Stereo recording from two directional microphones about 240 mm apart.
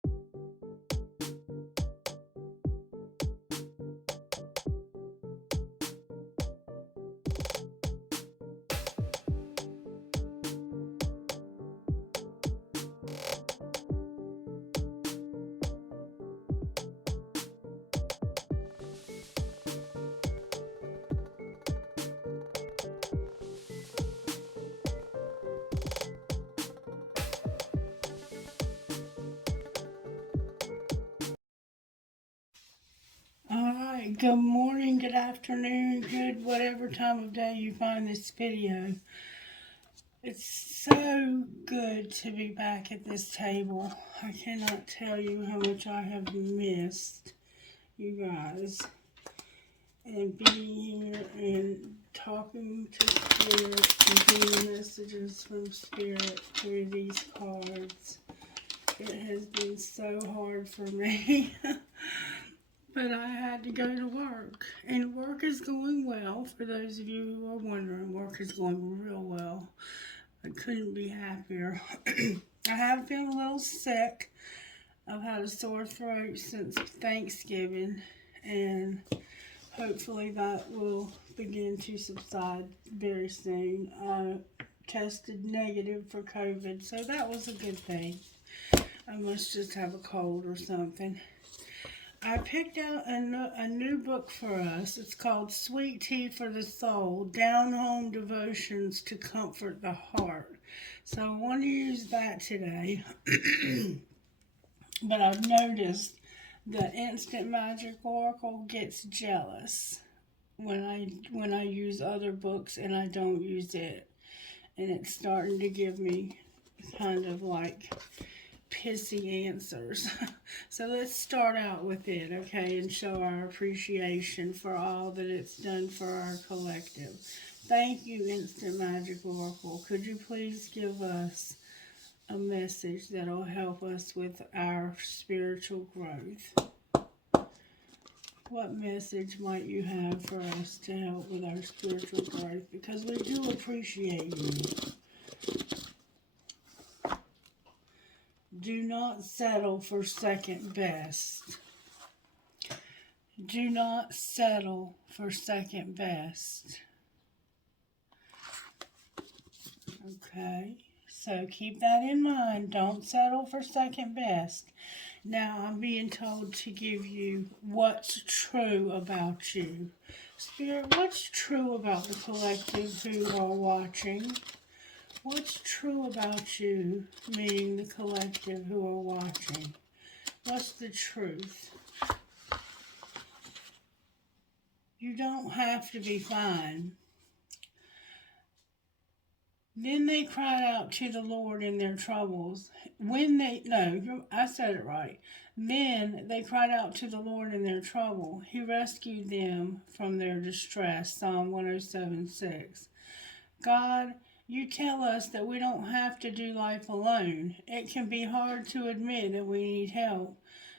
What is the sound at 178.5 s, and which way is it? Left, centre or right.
Speech, right.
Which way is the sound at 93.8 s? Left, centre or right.
Right.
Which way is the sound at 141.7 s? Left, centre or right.
Centre.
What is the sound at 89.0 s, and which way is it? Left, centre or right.
Speech, right.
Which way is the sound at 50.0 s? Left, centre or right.
Right.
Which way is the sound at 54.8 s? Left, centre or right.
Right.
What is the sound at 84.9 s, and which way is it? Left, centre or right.
Speech, right.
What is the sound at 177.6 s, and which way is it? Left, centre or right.
Speech, right.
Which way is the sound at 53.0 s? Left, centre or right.
Centre.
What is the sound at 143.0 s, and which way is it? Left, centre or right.
Speech, centre.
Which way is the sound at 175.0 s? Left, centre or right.
Centre.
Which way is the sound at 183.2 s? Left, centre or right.
Right.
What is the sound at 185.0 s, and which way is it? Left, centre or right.
Speech, right.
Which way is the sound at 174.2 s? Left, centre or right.
Centre.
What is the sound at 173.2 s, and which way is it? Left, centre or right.
Speech, right.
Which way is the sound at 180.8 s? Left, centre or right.
Right.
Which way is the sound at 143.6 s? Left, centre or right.
Right.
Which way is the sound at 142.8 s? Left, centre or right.
Right.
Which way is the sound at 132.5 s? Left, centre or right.
Right.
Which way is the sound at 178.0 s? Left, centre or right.
Centre.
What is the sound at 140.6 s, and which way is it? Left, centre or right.
Speech, right.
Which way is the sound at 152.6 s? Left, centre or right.
Right.